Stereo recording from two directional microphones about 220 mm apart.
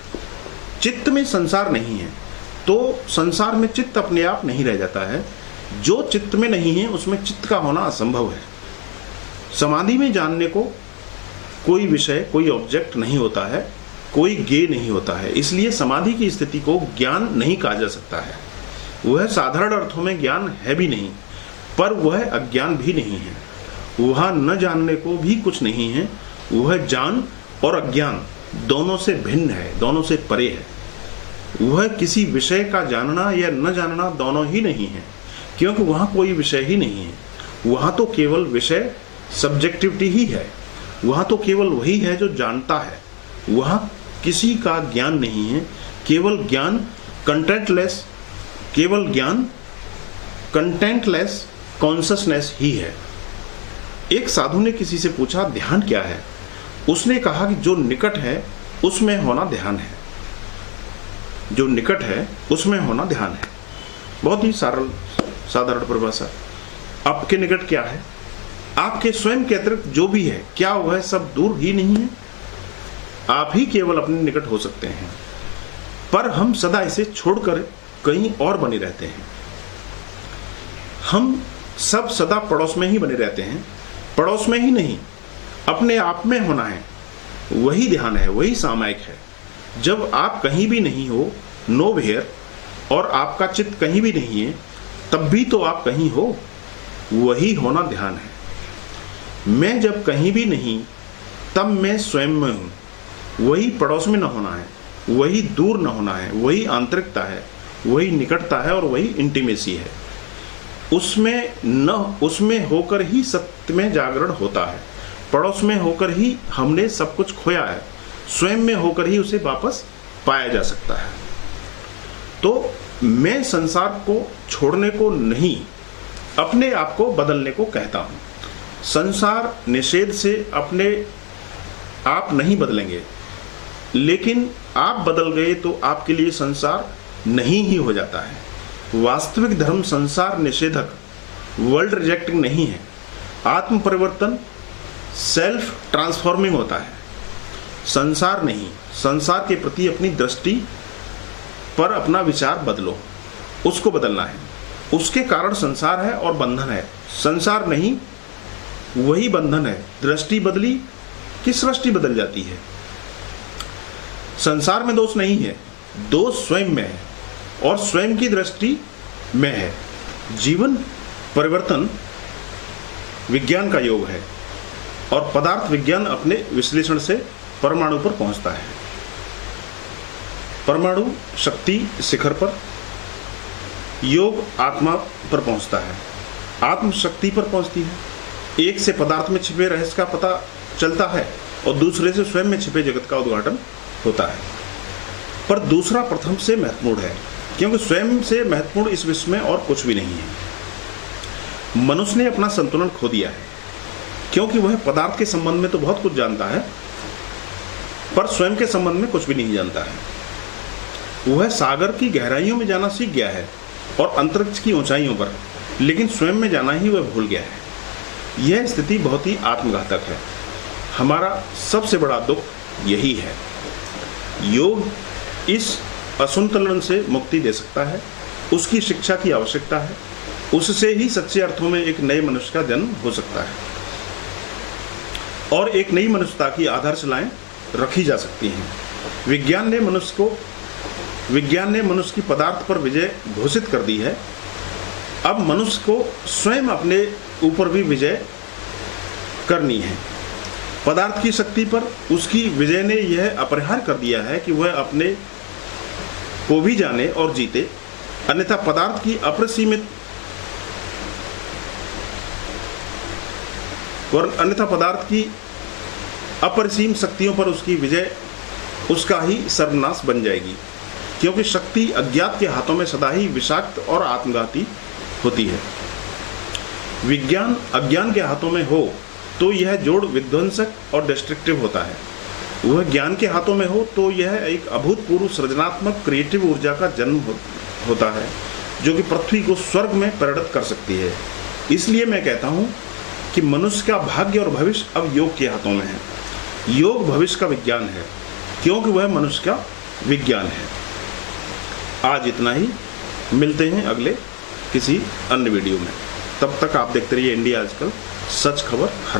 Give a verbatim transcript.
चित्त में संसार नहीं है तो संसार में चित्त अपने आप नहीं रह जाता है। जो चित्त में नहीं है उसमें चित्त का होना असंभव है। समाधि में जानने को कोई विषय, कोई ऑब्जेक्ट नहीं होता है, कोई ज्ञेय नहीं होता है, इसलिए समाधि की स्थिति को ज्ञान नहीं कहा जा सकता है। वह साधारण अर्थों में ज्ञान है भी नहीं, पर वह अज्ञान भी नहीं है। वह न जानने को भी कुछ नहीं है, वह जान और अज्ञान दोनों से भिन्न है, दोनों से परे है। वह किसी विषय का जानना या न जानना दोनों ही नहीं है, क्योंकि वहाँ कोई विषय ही नहीं है। वहाँ तो केवल विषय सब्जेक्टिविटी ही है। वहाँ तो केवल वही है जो जानता है। वहाँ किसी का ज्ञान नहीं है, केवल ज्ञान कंटेंटलेस केवल ज्ञान कंटेंटलेस कॉन्शसनेस ही है। एक साधु ने किसी से पूछा, ध्यान क्या है? उसने कहा कि जो निकट है उसमें होना ध्यान है। जो निकट है उसमें होना ध्यान है। बहुत ही सरल साधारण परिभाषा। आपके निकट क्या है? आपके स्वयं के अतिरिक्त जो भी है, क्या वह सब दूर ही नहीं है? आप ही केवल अपने निकट हो सकते हैं, पर हम सदा इसे छोड़कर कहीं और बने रहते हैं। हम सब सदा पड़ोस में ही बने रहते हैं। पड़ोस में ही नहीं, अपने आप में होना है, वही ध्यान है, वही सामायिक है। जब आप कहीं भी नहीं हो, नो वेयर, और आपका चित्त कहीं भी नहीं है, तब भी तो आप कहीं हो, वही होना ध्यान है। मैं जब कहीं भी नहीं, तब मैं स्वयं में हूं, वही पड़ोस में न होना है, वही दूर न होना है, वही आंतरिकता है, वही निकटता है और वही इंटीमेसी है। उसमें न उसमें होकर ही सत्य में जागरण होता है। पड़ोस में होकर ही हमने सब कुछ खोया है, स्वयं में होकर ही उसे वापस पाया जा सकता है। तो मैं संसार को छोड़ने को नहीं, अपने आप को बदलने को कहता हूं। संसार निषेध से अपने आप नहीं बदलेंगे, लेकिन आप बदल गए तो आपके लिए संसार नहीं ही हो जाता है। वास्तविक धर्म संसार निषेधक, वर्ल्ड रिजेक्टिंग नहीं है। आत्म परिवर्तन सेल्फ ट्रांसफॉर्मिंग होता है, संसार नहीं। संसार के प्रति अपनी दृष्टि पर अपना विचार बदलो, उसको बदलना है। उसके कारण संसार है और बंधन है। संसार नहीं, वही बंधन है। दृष्टि बदली कि सृष्टि बदल जाती है। संसार में दोष नहीं है, दोष स्वयं में है और स्वयं की दृष्टि में है। जीवन परिवर्तन विज्ञान का योग है और पदार्थ विज्ञान अपने विश्लेषण से परमाणु पर पहुंचता है। परमाणु शक्ति शिखर पर, योग आत्मा पर पहुंचता है, आत्म शक्ति पर पहुंचती है। एक से पदार्थ में छिपे रहस्य का पता चलता है और दूसरे से स्वयं में छिपे जगत का उद्घाटन होता है। पर दूसरा प्रथम से महत्वपूर्ण है, क्योंकि स्वयं से महत्वपूर्ण इस विश्व में और कुछ भी नहीं है। मनुष्य ने अपना संतुलन खो दिया है, क्योंकि वह पदार्थ के संबंध में तो बहुत कुछ जानता है पर स्वयं के संबंध में कुछ भी नहीं जानता है। वह सागर की गहराइयों में जाना सीख गया है और अंतरिक्ष की ऊंचाइयों पर, लेकिन स्वयं में जाना ही वह भूल गया है। यह स्थिति बहुत ही आत्मघातक है। हमारा सबसे बड़ा दुख यही है। योग इस असंतुलन से मुक्ति दे सकता है, उसकी शिक्षा की आवश्यकता है। उससे ही सच्चे अर्थों में एक नए मनुष्य का जन्म हो सकता है और एक नई मनुष्यता की आधारशिलाएं रखी जा सकती हैं। विज्ञान ने मनुष्य को विज्ञान ने मनुष्य की पदार्थ पर विजय घोषित कर दी है। अब मनुष्य को स्वयं अपने ऊपर भी विजय करनी है। पदार्थ की शक्ति पर उसकी विजय ने यह अपरिहार्य कर दिया है कि वह अपने को भी जाने और जीते, अन्यथा पदार्थ की अपरिसीमित और अन्यथा पदार्थ की अपरिसीम शक्तियों पर उसकी विजय उसका ही सर्वनाश बन जाएगी, क्योंकि शक्ति अज्ञात के हाथों में सदा ही विषाक्त और आत्मघाती होती है। विज्ञान अज्ञान के हाथों में हो तो यह जोड़ विध्वंसक और डिस्ट्रक्टिव होता है। वह ज्ञान के हाथों में हो तो यह एक अभूतपूर्व सृजनात्मक क्रिएटिव ऊर्जा का जन्म हो, होता है, जो कि पृथ्वी को स्वर्ग में परिणत कर सकती है। इसलिए मैं कहता हूँ कि मनुष्य का भाग्य और भविष्य अब योग के हाथों में है। योग भविष्य का विज्ञान है, क्योंकि वह मनुष्य का विज्ञान है। आज इतना ही, मिलते हैं अगले किसी अन्य वीडियो में। तब तक आप देखते रहिए इंडिया आजकल, सच खबर।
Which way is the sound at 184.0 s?
10° left (ahead or behind).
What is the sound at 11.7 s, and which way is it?
Speech, 15° left (ahead or behind).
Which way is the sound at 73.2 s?
15° left (ahead or behind).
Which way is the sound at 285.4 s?
15° left (ahead or behind).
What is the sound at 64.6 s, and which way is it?
Speech, 20° left (ahead or behind).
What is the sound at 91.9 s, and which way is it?
Speech, 15° left (ahead or behind).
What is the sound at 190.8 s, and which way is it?
Speech, 15° left (ahead or behind).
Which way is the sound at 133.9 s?
10° left (ahead or behind).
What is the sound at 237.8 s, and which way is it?
Speech, 15° left (ahead or behind).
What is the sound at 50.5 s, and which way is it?
Speech, 15° left (ahead or behind).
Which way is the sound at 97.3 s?
10° left (ahead or behind).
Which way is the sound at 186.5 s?
20° left (ahead or behind).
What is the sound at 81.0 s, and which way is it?
Speech, 15° left (ahead or behind).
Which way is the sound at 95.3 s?
15° left (ahead or behind).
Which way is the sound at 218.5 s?
15° left (ahead or behind).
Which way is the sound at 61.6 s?
15° left (ahead or behind).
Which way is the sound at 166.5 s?
15° left (ahead or behind).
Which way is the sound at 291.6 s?
10° left (ahead or behind).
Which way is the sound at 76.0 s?
20° left (ahead or behind).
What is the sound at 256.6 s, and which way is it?
Speech, 15° left (ahead or behind).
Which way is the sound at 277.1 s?
15° left (ahead or behind).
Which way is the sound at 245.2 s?
15° left (ahead or behind).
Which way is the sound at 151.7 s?
20° left (ahead or behind).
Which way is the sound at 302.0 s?
15° left (ahead or behind).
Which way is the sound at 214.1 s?
20° left (ahead or behind).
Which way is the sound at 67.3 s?
15° left (ahead or behind).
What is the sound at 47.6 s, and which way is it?
Speech, 15° left (ahead or behind).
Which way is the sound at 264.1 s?
15° left (ahead or behind).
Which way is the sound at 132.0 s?
20° left (ahead or behind).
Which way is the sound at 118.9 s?
15° left (ahead or behind).